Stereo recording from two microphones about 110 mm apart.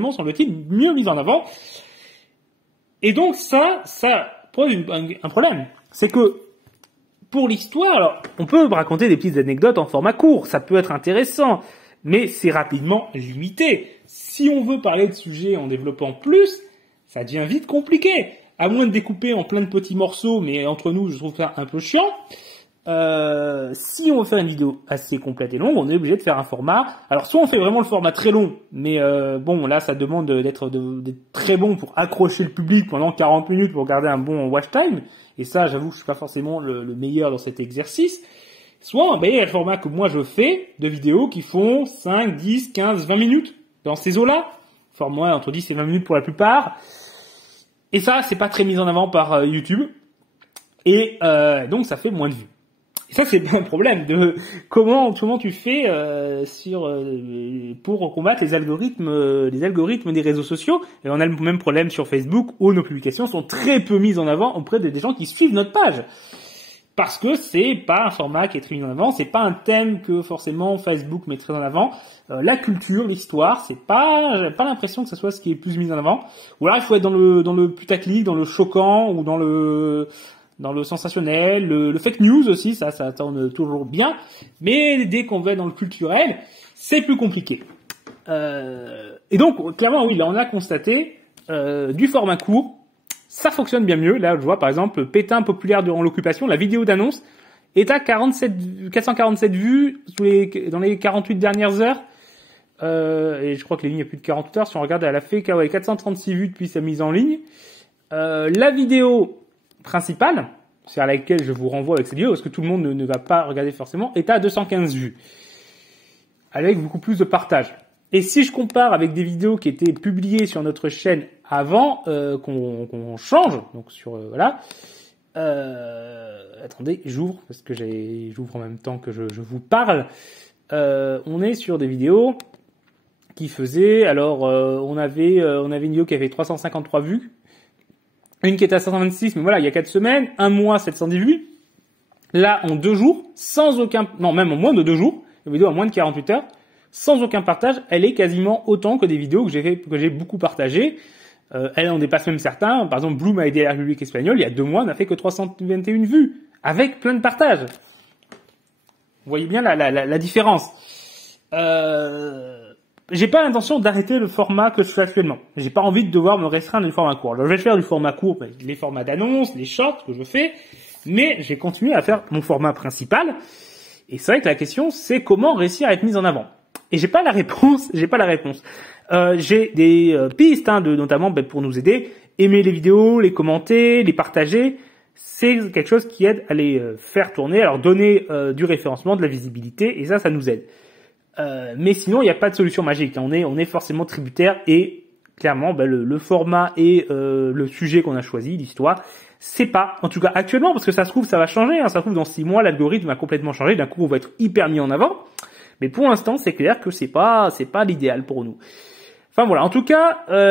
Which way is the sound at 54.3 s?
25° right (ahead or behind).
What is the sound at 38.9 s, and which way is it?
Speech, 65° right (ahead or behind).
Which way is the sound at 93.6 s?
Centre (ahead or behind).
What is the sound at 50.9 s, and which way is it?
Speech, 40° right (ahead or behind).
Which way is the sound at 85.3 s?
55° right (ahead or behind).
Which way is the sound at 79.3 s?
45° right (ahead or behind).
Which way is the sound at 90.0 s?
45° right (ahead or behind).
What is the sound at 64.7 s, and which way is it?
Speech, 30° right (ahead or behind).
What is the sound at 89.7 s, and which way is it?
Speech, 35° right (ahead or behind).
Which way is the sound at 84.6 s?
80° right.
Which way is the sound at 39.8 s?
50° right (ahead or behind).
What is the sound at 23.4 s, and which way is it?
Speech, 25° right (ahead or behind).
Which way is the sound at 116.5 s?
15° right (ahead or behind).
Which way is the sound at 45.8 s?
30° right (ahead or behind).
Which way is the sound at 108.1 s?
20° right (ahead or behind).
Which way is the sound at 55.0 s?
40° right (ahead or behind).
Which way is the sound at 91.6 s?
5° right (ahead or behind).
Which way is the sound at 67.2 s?
50° right (ahead or behind).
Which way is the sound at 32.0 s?
30° right (ahead or behind).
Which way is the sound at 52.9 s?
60° right (ahead or behind).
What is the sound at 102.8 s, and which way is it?
Speech, 15° right (ahead or behind).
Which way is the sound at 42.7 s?
60° right (ahead or behind).